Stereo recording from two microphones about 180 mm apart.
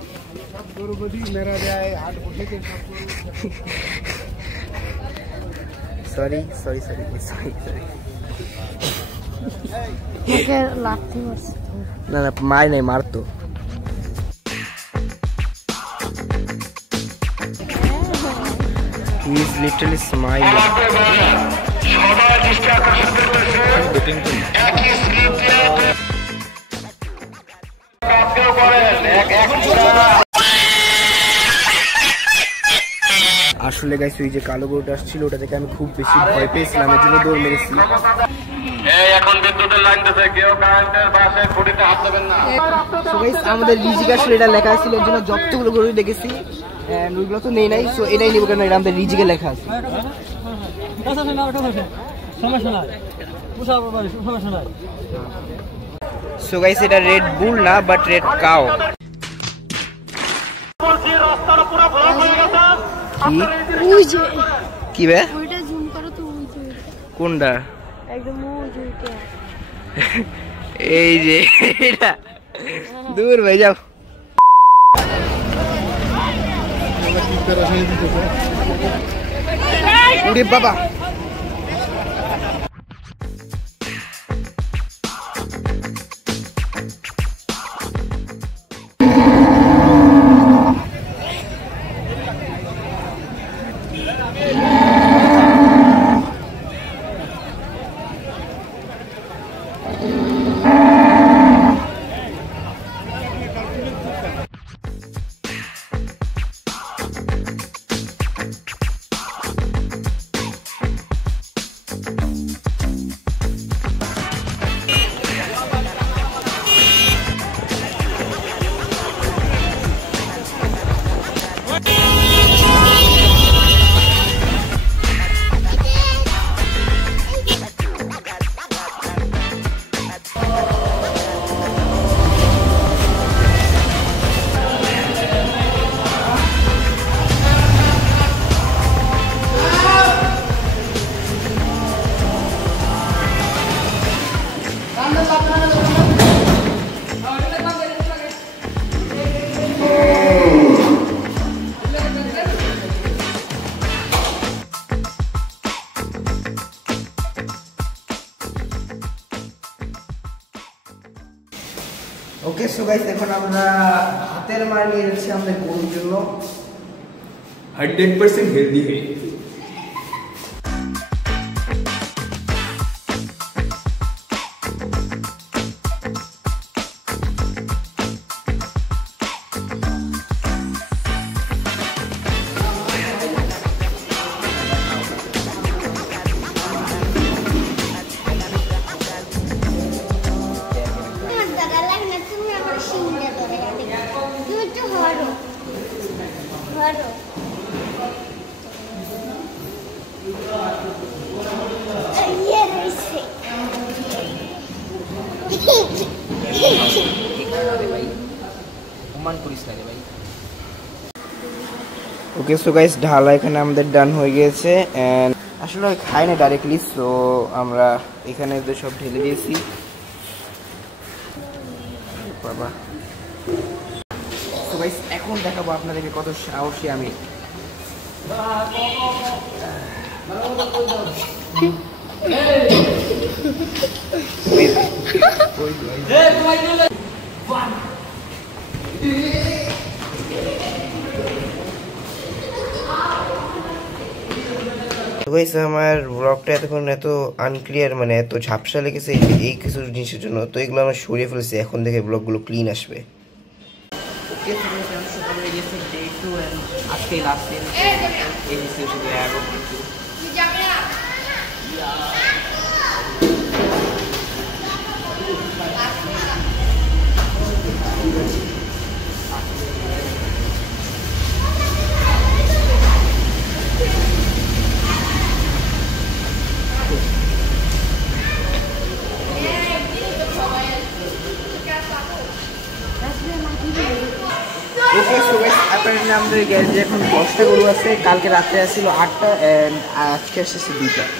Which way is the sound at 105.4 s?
Centre (ahead or behind).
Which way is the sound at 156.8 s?
Centre (ahead or behind).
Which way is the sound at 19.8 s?
Centre (ahead or behind).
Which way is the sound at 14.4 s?
Centre (ahead or behind).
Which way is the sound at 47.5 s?
5° right (ahead or behind).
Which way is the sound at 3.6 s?
10° right (ahead or behind).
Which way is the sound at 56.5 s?
Centre (ahead or behind).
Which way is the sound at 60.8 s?
30° right (ahead or behind).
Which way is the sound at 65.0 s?
5° left (ahead or behind).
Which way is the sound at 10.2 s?
35° right (ahead or behind).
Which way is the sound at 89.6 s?
25° right (ahead or behind).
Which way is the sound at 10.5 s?
10° right (ahead or behind).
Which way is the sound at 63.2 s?
10° left (ahead or behind).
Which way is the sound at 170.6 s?
Centre (ahead or behind).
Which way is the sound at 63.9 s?
20° left (ahead or behind).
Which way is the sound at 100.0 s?
25° right (ahead or behind).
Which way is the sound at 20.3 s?
55° right (ahead or behind).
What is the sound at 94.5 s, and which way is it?
Cattle, 25° right (ahead or behind).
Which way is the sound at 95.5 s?
15° right (ahead or behind).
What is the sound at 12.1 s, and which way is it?
Speech, 20° right (ahead or behind).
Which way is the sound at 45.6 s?
10° right (ahead or behind).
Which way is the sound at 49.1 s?
15° right (ahead or behind).